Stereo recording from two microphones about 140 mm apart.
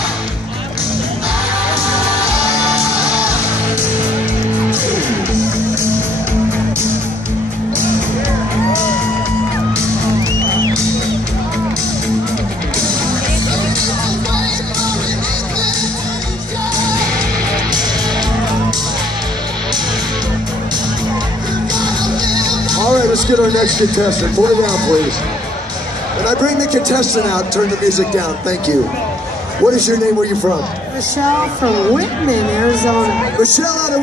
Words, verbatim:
All right, let's get our next contestant. Pull it down, please. When I bring the contestant out, turn the music down. Thank you. What is your name? Where are you from? Michelle from Whitman, Arizona. Michelle out of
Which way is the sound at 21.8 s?
30° right (ahead or behind).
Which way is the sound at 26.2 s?
25° right (ahead or behind).